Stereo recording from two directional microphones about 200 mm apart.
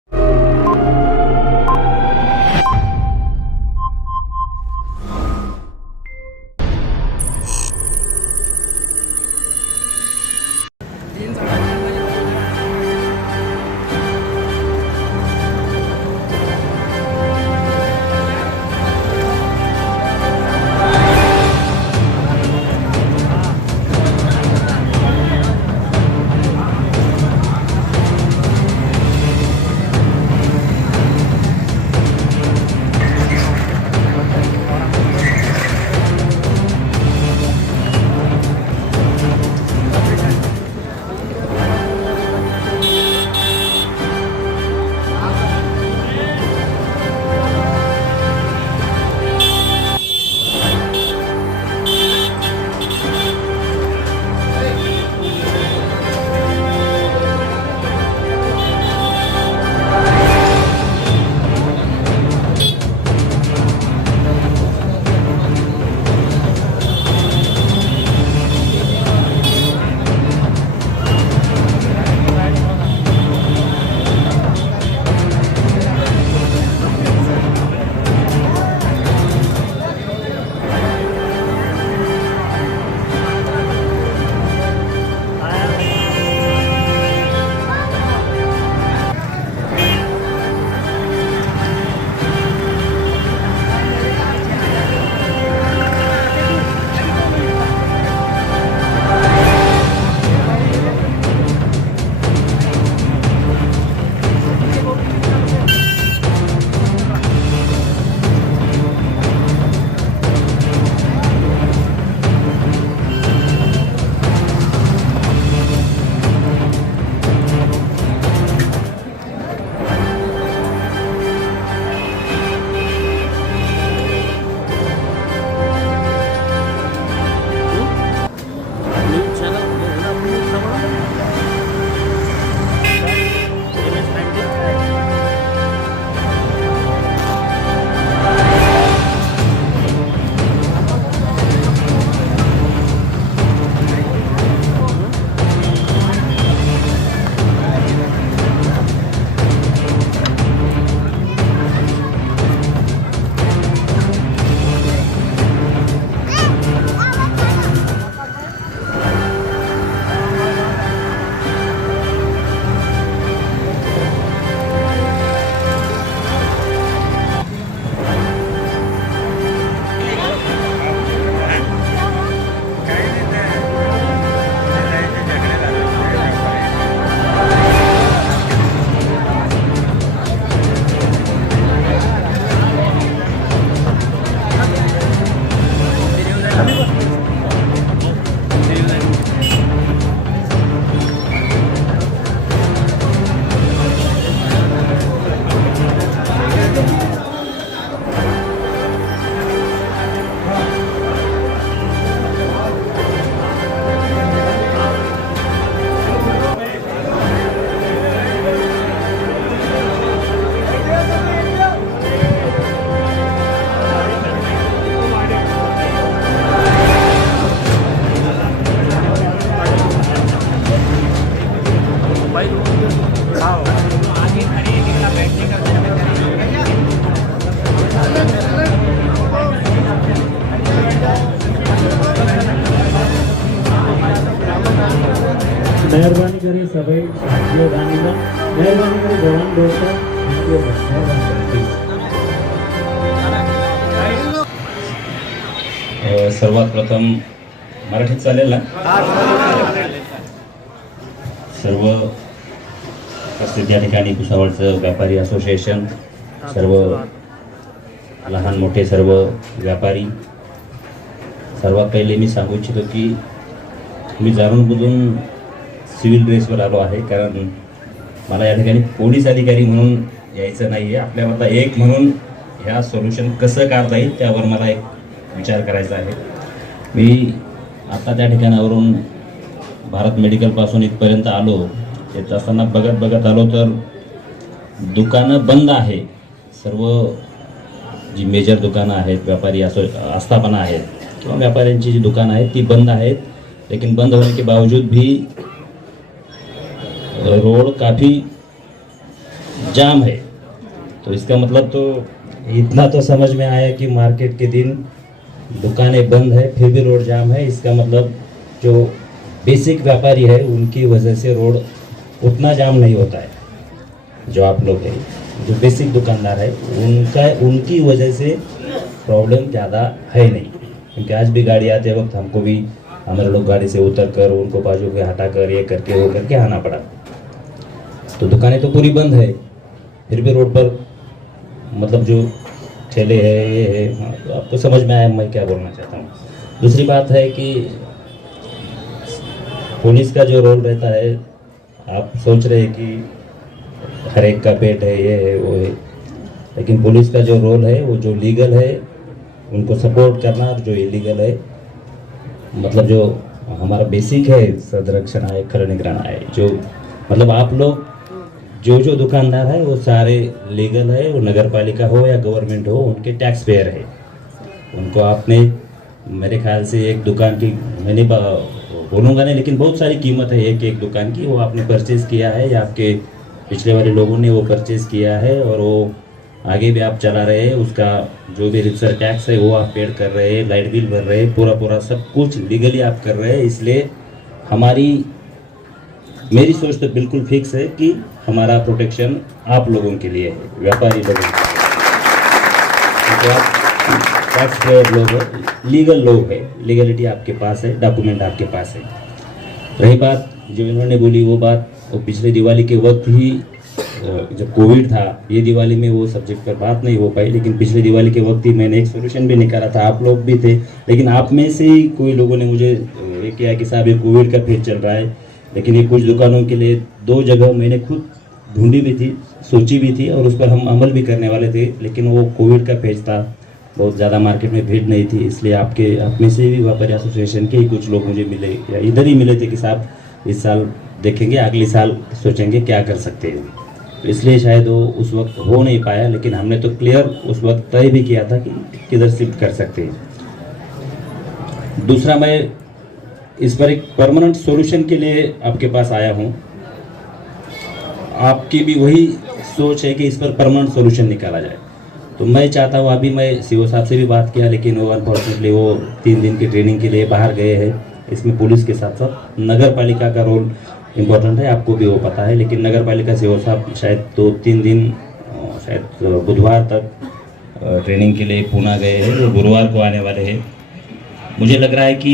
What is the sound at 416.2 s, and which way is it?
A man's voice, 50° right (ahead or behind).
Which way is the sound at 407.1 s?
50° right (ahead or behind).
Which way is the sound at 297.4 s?
30° right (ahead or behind).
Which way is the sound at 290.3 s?
30° right (ahead or behind).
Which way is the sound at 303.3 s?
50° right (ahead or behind).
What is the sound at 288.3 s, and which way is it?
A man's voice, 35° right (ahead or behind).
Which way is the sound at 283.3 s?
30° right (ahead or behind).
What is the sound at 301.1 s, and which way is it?
A man's voice, 35° right (ahead or behind).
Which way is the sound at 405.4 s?
50° right (ahead or behind).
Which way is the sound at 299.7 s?
30° right (ahead or behind).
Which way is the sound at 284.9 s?
30° right (ahead or behind).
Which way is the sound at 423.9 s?
45° right (ahead or behind).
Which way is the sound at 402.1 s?
50° right (ahead or behind).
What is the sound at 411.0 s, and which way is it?
A man's voice, 50° right (ahead or behind).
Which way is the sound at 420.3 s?
50° right (ahead or behind).